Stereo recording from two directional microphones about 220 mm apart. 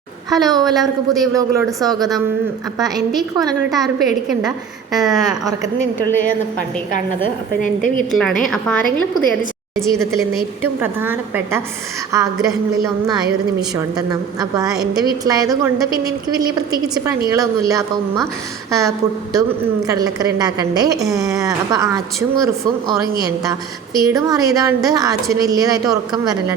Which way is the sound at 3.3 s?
15° right (ahead or behind).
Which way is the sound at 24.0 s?
15° right (ahead or behind).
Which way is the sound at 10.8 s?
10° right (ahead or behind).